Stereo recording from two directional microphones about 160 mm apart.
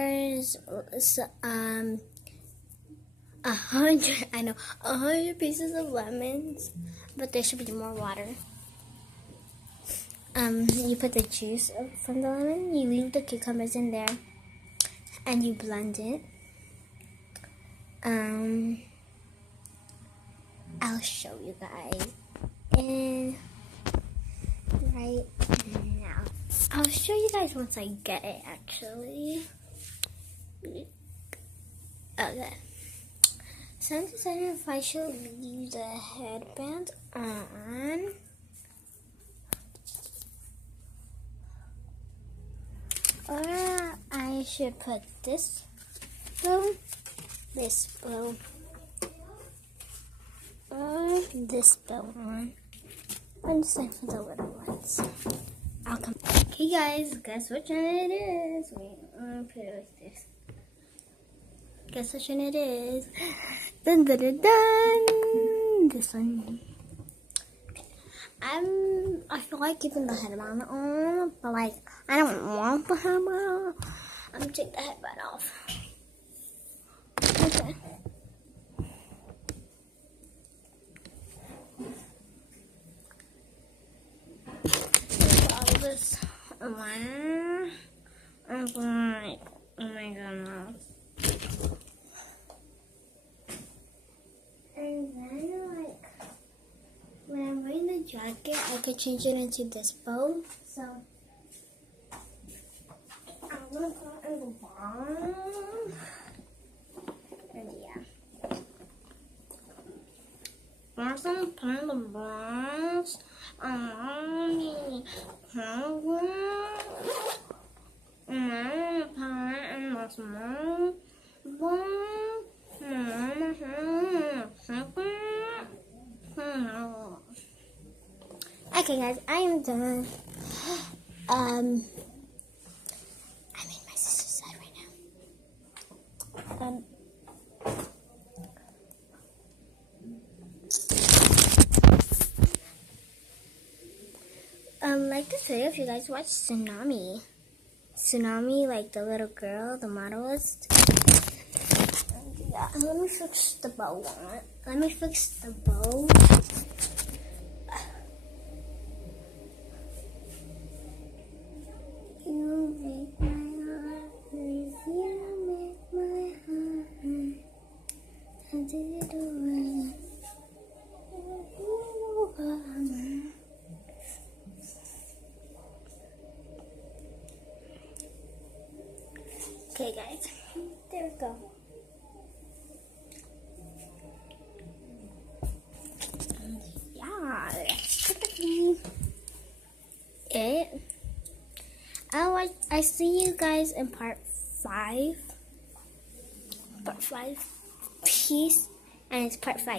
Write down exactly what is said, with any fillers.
There's um a hundred, I know, a hundred pieces of lemons, but there should be more water. Um, you put the juice from the lemon, you leave the cucumbers in there, and you blend it. Um, I'll show you guys. And right now, I'll show you guys once I get it, actually. Okay. So I'm deciding if I should leave the headband on. Or I should put this bow, this bow, or this bow on. I'm deciding for the little ones. I'll come. Okay guys, guess which one it is. Wait, I'm gonna put it like this. Guess which one it is. Dun dun dun dun. This one. I'm. I feel like keeping the headband on, but like I don't want the headband on. I'm gonna take the headband off. Okay. All this one. I'm like, oh my goodness. And then, like, when I'm wearing the jacket, I could change it into this bow. So, I'm gonna put it in the bottom. And yeah. First, I'm putting the bows on the cover. And then I'm gonna put it in the small bow. Okay guys, I am done. Um, I'm in my sister's side right now. Um, um, like this video if you guys watch Tsunami. Tsunami, like the little girl, the modelist. Yeah, let me fix the bow on it. Let me fix the bow. You make my heart race, you make my heart. How did you do it? Okay, guys, there we go. It. I'll watch, I see you guys in part five. Part five. Peace. And it's part five.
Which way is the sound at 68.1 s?
Centre (ahead or behind).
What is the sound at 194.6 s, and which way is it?
A woman's voice, centre (ahead or behind).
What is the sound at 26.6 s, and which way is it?
A woman's voice, centre (ahead or behind).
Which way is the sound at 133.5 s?
Centre (ahead or behind).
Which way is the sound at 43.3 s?
Centre (ahead or behind).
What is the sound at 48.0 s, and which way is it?
A woman's voice, 30° right (ahead or behind).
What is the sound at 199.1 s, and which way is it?
A woman's voice, centre (ahead or behind).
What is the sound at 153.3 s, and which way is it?
Speech, 35° right (ahead or behind).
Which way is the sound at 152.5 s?
10° right (ahead or behind).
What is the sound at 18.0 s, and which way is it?
A woman's voice, centre (ahead or behind).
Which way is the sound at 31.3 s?
Centre (ahead or behind).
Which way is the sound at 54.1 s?
15° right (ahead or behind).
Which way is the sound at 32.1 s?
5° right (ahead or behind).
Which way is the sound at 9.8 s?
Centre (ahead or behind).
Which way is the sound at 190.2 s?
Centre (ahead or behind).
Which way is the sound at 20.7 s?
Centre (ahead or behind).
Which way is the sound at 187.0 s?
10° right (ahead or behind).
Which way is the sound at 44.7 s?
25° right (ahead or behind).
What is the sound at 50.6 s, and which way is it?
A child's voice, 25° right (ahead or behind).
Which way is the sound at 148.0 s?
15° right (ahead or behind).